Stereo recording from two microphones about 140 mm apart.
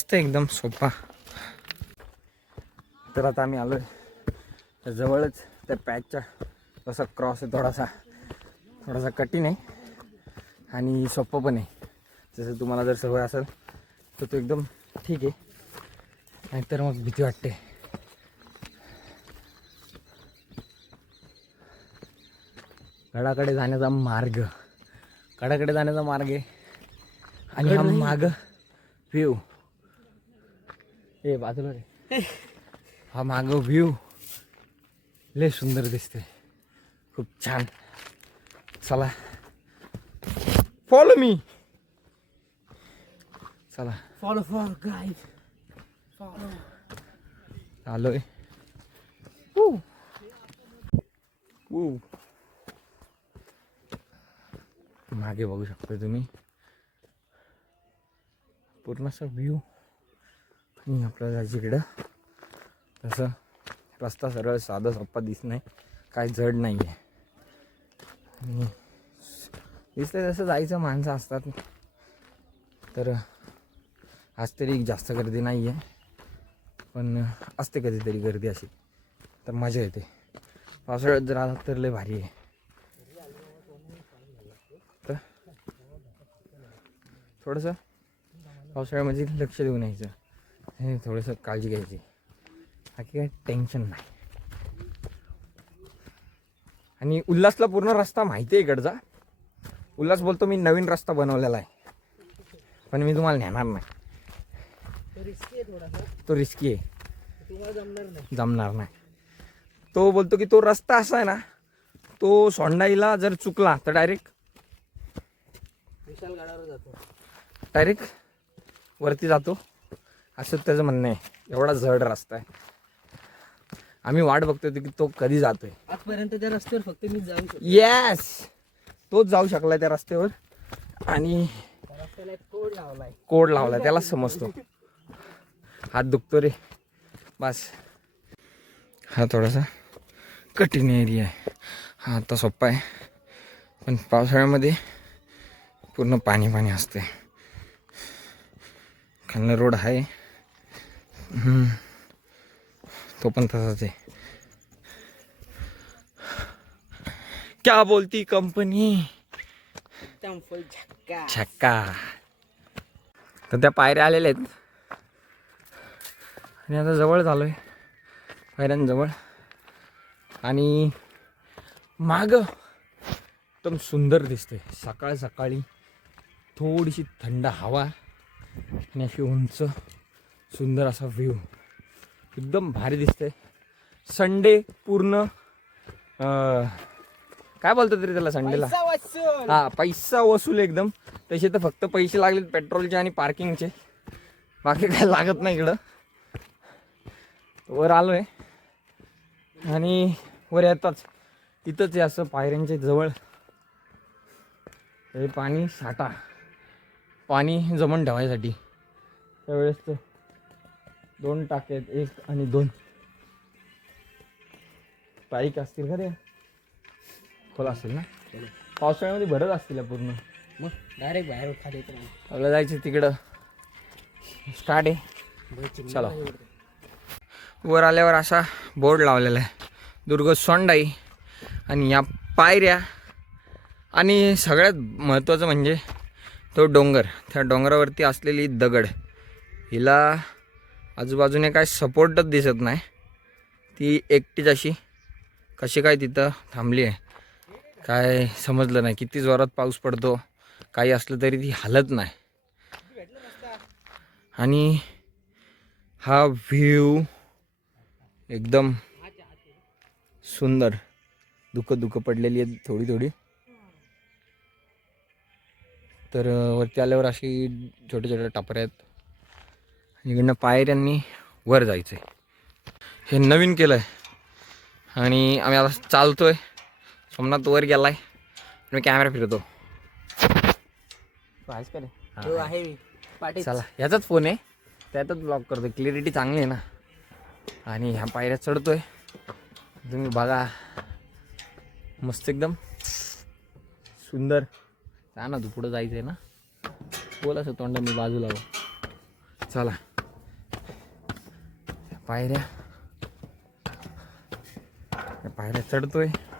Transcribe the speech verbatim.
एकदम सोपा. तर आता आम्ही आलो आहे जवळच त्या पॅचच्या तसा क्रॉस आहे, थोडासा थोडासा कठीण आहे आणि सोपं पण आहे. जसं तुम्हाला जर सवय असेल तर तो एकदम ठीक आहे, नाहीतर मग भीती वाटते. गडाकडे जाण्याचा मार्ग गडाकडे जाण्याचा मार्ग आहे आणि हा माग व्ह्यू ए बाजूला रे हा माग व्ह्यू लय सुंदर दिसते, खूप छान. चला फॉलो मी, चला फॉलो फॉर गाईड फॉलो. आलोय मागे बघू शकता तुम्ही पूर्ण असा व्ह्यू. आणि आपल्याला जिकडं तसं रस्ता सरळ साधा सोप्पा दिसत नाही, काय जड नाही आहे. आणि दिसतंय तसं जायचं माणसं असतात, तर आज तरी जास्त गर्दी नाही आहे, पण असते कधीतरी गर्दी अशी, तर मजा येते. पावसाळ्यात जर आला तर लय भारी आहे. तर थोडंसं पावसाळ्यामध्ये लक्ष देऊन यायचं, हे थोडंसं काळजी घ्यायची, बाकी काय टेन्शन नाही. आणि उल्हासला पूर्ण रस्ता माहिती आहे इकडचा. उल्हास बोलतो मी नवीन रस्ता बनवलेला आहे, पण मी तुम्हाला नेणार नाही, तो रिस्की आहे, जमणार नाही. तो बोलतो की तो रस्ता असा आहे ना, तो सोंडाईला जर चुकला तर डायरेक्ट विशालगडावर जातो, डायरेक्ट वरती जातो, असं त्याचं म्हणणं आहे. एवढा जड रस्ता आहे. आम्ही वाट बघतोय की तो कधी जातोय. आजपर्यंत त्या रस्त्यावर फक्त मी जाऊ शकतो. येस, तोच जाऊ शकलाय त्या रस्त्यावर, आणि कोड लावलाय कोड लावलाय त्याला समजतो. हात दुखतो रे बस. हा थोडासा कठीण एरिया आहे, हा आता सोपा आहे, पण पावसाळ्यामध्ये पूर्ण पाणी पाणी असते. खालनं रोड आहे तो पण तसाच आहे. क्या बोलती कंपनी, छक्का. तर त्या पायऱ्या आलेल्या आहेत आणि आता जवळ झालो आहे पायऱ्यांजवळ. आणि मागं एकदम सुंदर दिसते सकाळ सकाळी, थोडीशी थंड हवा आणि अशी उंच सुंदर असा व्ह्यू, एकदम भारी दिसते. संडे पूर्ण काय बोलतात तरी त्याला संडेला, हा पैसा वसूल एकदम. तसे तर फक्त पैसे लागलेत पेट्रोलचे आणि पार्किंगचे, बाकी काय लागत नाही इकडं. वर आलो आहे आणि वर येताच तिथंच आहे असं पायऱ्यांच्या जवळ हे पाणी साठा, पाणी जमून ठेवायसाठी. त्यावेळेस तर दोन टाके आहेत, एक आणि दोन पाईक असतील का रे, खोल असेल ना, पावसाळ्यामध्ये भरत असतील पूर्ण. मग डायरेक्ट बाहेर खाली आपल्याला जायचं तिकडं. स्टार्ट आहे, चला. वर आल्यावर असा बोर्ड लावलेला आहे दुर्ग सोंडाई आणि या पायऱ्या आणि सगळ्यात महत्त्वाचं म्हणजे तो डोंगर, त्या डोंगरावरती असलेली दगड. हिला आजूबाजूने काय सपोर्टच दिसत नाही, ती एकटीच अशी कशी काय तिथं थांबली आहे काय समजलं नाही. किती जोरात पाऊस पडतो काही असलं तरी ती हालत नाही. आणि हा व्ह्यू एकदम सुंदर, दुःख दुःख पडलेली आहे थोडी थोडी. तर वरती आल्यावर अशी छोटे छोटे टापरे आहेत. इकडनं पायऱ्यांनी वर जायचं आहे, हे नवीन केलं आहे. आणि आम्ही आता चालतो आहे, सोमनाथ वर गेला आहे, मी कॅमेरा फिरतो. आहेस का रे? चला, ह्याचाच फोन आहे, त्यातच ब्लॉग करतो, क्लिअरिटी चांगली आहे ना. आणि ह्या पायऱ्या चढतोय, तुम्ही बघा, मस्त एकदम सुंदर. का ना तू पुढं जायचं आहे ना, बोल असं तोंड मी बाजूला हो. चला पायऱ्या पायऱ्या चढतोय.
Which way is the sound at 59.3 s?
15° left (ahead or behind).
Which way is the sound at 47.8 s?
5° left (ahead or behind).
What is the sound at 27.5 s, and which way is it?
A man's voice, 10° left (ahead or behind).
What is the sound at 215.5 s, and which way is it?
Speech, 20° left (ahead or behind).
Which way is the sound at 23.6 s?
20° left (ahead or behind).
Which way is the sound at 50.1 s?
30° right (ahead or behind).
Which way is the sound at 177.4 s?
50° left (ahead or behind).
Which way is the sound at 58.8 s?
5° left (ahead or behind).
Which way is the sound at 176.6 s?
70° left (ahead or behind).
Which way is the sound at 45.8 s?
10° left (ahead or behind).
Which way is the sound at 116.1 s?
45° left (ahead or behind).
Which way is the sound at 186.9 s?
20° left (ahead or behind).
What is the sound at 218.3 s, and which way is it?
Music, 75° left (ahead or behind).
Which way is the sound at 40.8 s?
10° left (ahead or behind).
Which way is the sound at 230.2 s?
10° right (ahead or behind).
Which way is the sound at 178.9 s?
50° left (ahead or behind).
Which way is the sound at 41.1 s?
5° right (ahead or behind).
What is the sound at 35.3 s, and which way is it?
Speech, centre (ahead or behind).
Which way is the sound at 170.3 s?
5° left (ahead or behind).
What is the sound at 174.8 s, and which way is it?
Speech, 50° left (ahead or behind).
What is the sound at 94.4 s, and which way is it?
Horse, 10° left (ahead or behind).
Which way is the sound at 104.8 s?
15° left (ahead or behind).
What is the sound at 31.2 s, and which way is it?
A man's voice, 20° left (ahead or behind).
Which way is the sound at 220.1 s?
70° left (ahead or behind).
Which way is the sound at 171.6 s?
5° right (ahead or behind).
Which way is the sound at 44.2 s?
20° right (ahead or behind).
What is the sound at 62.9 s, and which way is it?
Speech, 15° left (ahead or behind).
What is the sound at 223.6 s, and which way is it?
Music, 40° left (ahead or behind).